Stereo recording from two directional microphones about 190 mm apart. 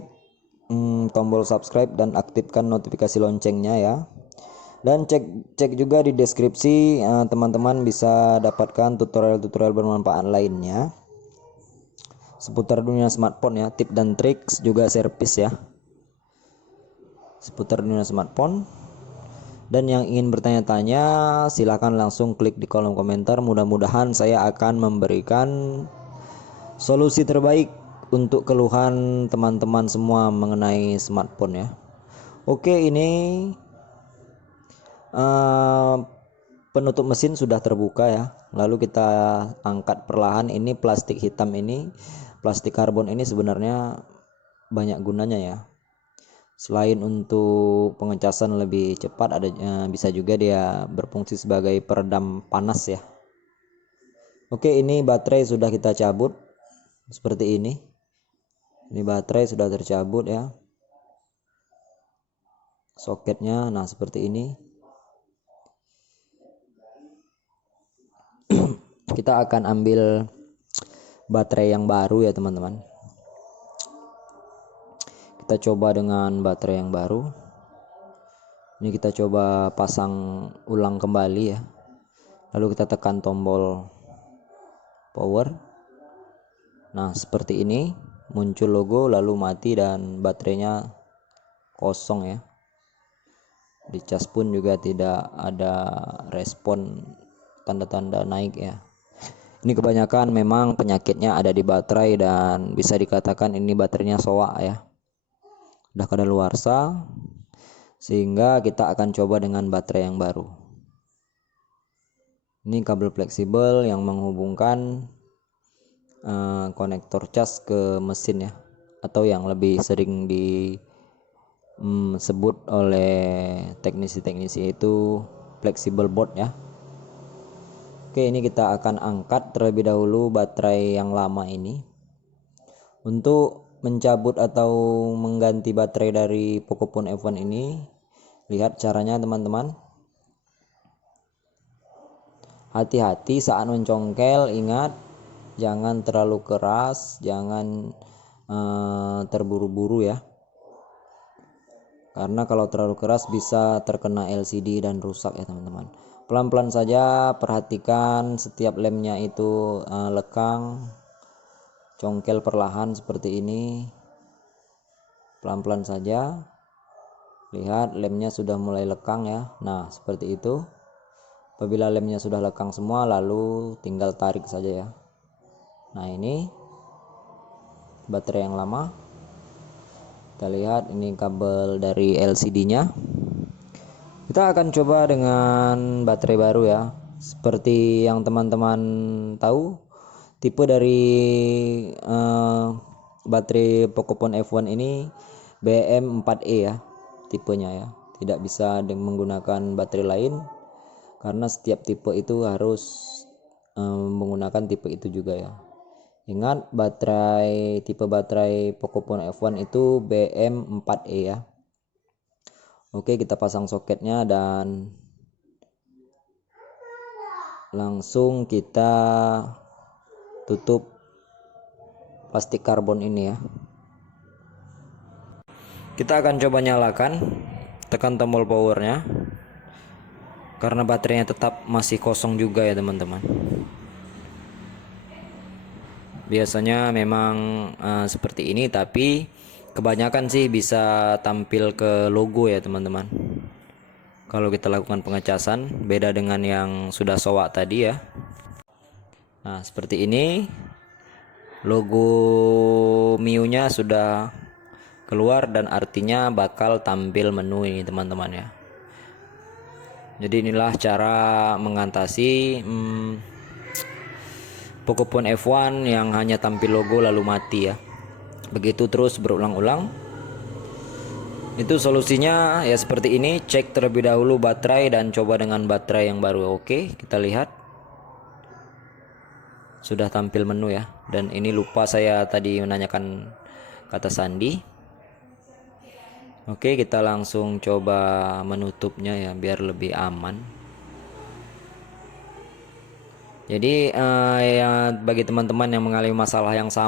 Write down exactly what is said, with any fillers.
hmm, tombol subscribe dan aktifkan notifikasi loncengnya ya. Dan cek cek juga di deskripsi, teman-teman uh, bisa dapatkan tutorial-tutorial bermanfaat lainnya seputar dunia smartphone ya, tip dan trik juga servis ya seputar dunia smartphone. Dan yang ingin bertanya-tanya silahkan langsung klik di kolom komentar. Mudah-mudahan saya akan memberikan solusi terbaik untuk keluhan teman-teman semua mengenai smartphone ya. Oke, ini uh, penutup mesin sudah terbuka ya. Lalu kita angkat perlahan. Ini plastik hitam ini, plastik karbon ini sebenarnya banyak gunanya ya. Selain untuk pengecasan lebih cepat, ada uh, bisa juga dia berfungsi sebagai peredam panas ya. Oke, ini baterai sudah kita cabut seperti ini. Ini baterai sudah tercabut ya. Soketnya nah seperti ini. Kita akan ambil baterai yang baru ya teman-teman. Kita coba dengan baterai yang baru. Ini kita coba pasang ulang kembali ya. Lalu kita tekan tombol power. Nah seperti ini muncul logo lalu mati dan baterainya kosong ya. Dicas pun juga tidak ada respon tanda-tanda naik ya. Ini kebanyakan memang penyakitnya ada di baterai dan bisa dikatakan ini baterainya soak ya, udah kadaluarsa, sehingga kita akan coba dengan baterai yang baru. Ini kabel fleksibel yang menghubungkan uh, konektor cas ke mesin ya, atau yang lebih sering disebut um, oleh teknisi-teknisi itu flexible board ya. Oke, ini kita akan angkat terlebih dahulu baterai yang lama ini. Untuk mencabut atau mengganti baterai dari Pocophone F satu ini, lihat caranya teman-teman. Hati-hati saat mencongkel, ingat jangan terlalu keras, jangan uh, terburu-buru ya. Karena kalau terlalu keras bisa terkena L C D dan rusak ya teman-teman. Pelan-pelan saja, perhatikan setiap lemnya itu uh, lekang. Congkel perlahan seperti ini. Pelan-pelan saja. Lihat lemnya sudah mulai lekang ya. Nah seperti itu. Apabila lemnya sudah lekang semua, lalu tinggal tarik saja ya. Nah ini baterai yang lama. Kita lihat ini kabel dari L C D nya. Kita akan coba dengan baterai baru ya. Seperti yang teman-teman tahu, tipe dari uh, baterai Pocophone F satu ini B M empat E ya tipenya ya. Tidak bisa menggunakan baterai lain, karena setiap tipe itu harus um, menggunakan tipe itu juga ya. Ingat, baterai tipe baterai Pocophone F satu itu B M empat E ya. Oke, kita pasang soketnya dan langsung kita tutup plastik karbon ini ya. Kita akan coba nyalakan, tekan tombol powernya. Karena baterainya tetap masih kosong juga ya teman-teman. Biasanya memang uh, seperti ini, tapi kebanyakan sih bisa tampil ke logo ya teman-teman. Kalau kita lakukan pengecasan, beda dengan yang sudah soak tadi ya. Nah seperti ini, logo M I U-nya sudah keluar dan artinya bakal tampil menu ini teman-teman ya. Jadi inilah cara mengatasi hmm, Pocophone F satu yang hanya tampil logo lalu mati ya. Begitu terus berulang-ulang. Itu solusinya ya seperti ini. Cek terlebih dahulu baterai dan coba dengan baterai yang baru. Oke, kita lihat sudah tampil menu ya. Dan ini lupa saya tadi menanyakan kata sandi. Oke, kita langsung coba menutupnya ya biar lebih aman. Jadi uh, ya, bagi teman-teman yang mengalami masalah yang sama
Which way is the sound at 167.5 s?
30° left (ahead or behind).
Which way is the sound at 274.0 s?
40° left (ahead or behind).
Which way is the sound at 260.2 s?
40° left (ahead or behind).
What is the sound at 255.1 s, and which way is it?
A man's voice, 45° left (ahead or behind).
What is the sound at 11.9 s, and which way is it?
Speech, 35° left (ahead or behind).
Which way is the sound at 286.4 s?
40° left (ahead or behind).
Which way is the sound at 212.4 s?
35° left (ahead or behind).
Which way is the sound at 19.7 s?
40° left (ahead or behind).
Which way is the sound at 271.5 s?
40° left (ahead or behind).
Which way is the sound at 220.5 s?
35° left (ahead or behind).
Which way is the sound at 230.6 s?
45° left (ahead or behind).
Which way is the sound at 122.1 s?
45° left (ahead or behind).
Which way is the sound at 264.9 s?
40° left (ahead or behind).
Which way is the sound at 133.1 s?
25° left (ahead or behind).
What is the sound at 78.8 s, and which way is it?
Speech, 40° left (ahead or behind).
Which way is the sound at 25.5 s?
35° left (ahead or behind).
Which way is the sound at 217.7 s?
35° left (ahead or behind).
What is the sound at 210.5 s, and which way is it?
Speech, 20° left (ahead or behind).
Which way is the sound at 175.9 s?
30° left (ahead or behind).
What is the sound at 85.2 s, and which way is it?
Speech, 35° left (ahead or behind).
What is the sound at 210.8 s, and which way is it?
Speech, 35° left (ahead or behind).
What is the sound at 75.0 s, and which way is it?
Speech, 40° left (ahead or behind).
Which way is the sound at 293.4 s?
40° left (ahead or behind).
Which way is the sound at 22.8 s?
40° left (ahead or behind).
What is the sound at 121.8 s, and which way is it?
Speech, 30° left (ahead or behind).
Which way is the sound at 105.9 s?
45° left (ahead or behind).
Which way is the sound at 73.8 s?
40° left (ahead or behind).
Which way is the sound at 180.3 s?
25° left (ahead or behind).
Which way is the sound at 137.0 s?
30° left (ahead or behind).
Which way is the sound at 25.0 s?
50° left (ahead or behind).